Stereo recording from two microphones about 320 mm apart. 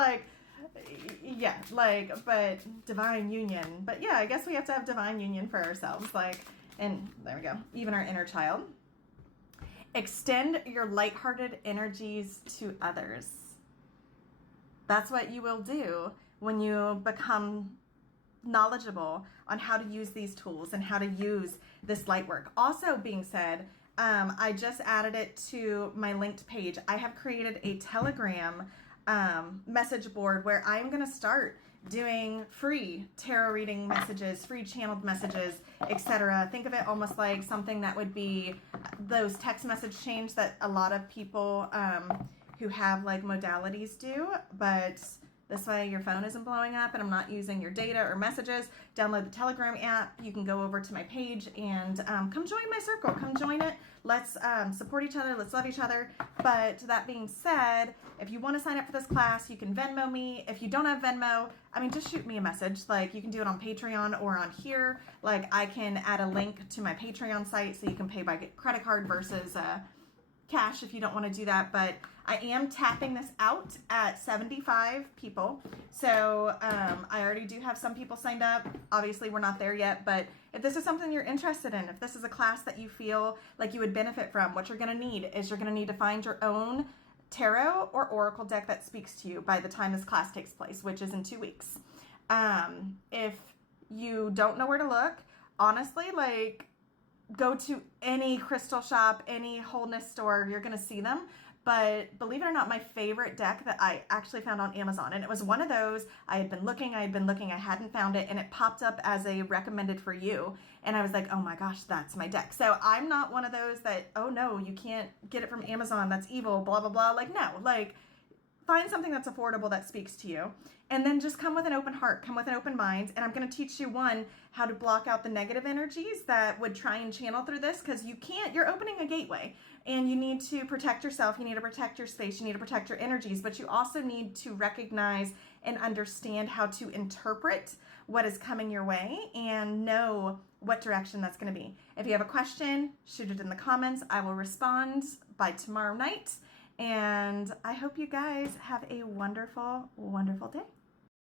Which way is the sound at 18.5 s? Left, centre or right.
Centre.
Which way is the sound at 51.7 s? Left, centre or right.
Centre.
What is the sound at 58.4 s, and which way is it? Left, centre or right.
A woman's voice, centre.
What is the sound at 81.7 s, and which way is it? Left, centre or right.
A woman's voice, centre.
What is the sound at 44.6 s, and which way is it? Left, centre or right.
A woman's voice, centre.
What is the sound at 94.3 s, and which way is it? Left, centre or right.
A woman's voice, centre.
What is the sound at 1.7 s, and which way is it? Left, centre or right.
A woman's voice, centre.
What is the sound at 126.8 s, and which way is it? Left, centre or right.
A woman's voice, centre.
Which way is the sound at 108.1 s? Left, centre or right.
Centre.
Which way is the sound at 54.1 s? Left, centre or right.
Centre.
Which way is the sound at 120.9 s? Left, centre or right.
Centre.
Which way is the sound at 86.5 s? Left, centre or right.
Centre.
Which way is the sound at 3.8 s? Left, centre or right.
Centre.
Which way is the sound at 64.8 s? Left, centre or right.
Centre.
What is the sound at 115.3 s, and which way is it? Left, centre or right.
A woman's voice, centre.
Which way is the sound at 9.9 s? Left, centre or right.
Centre.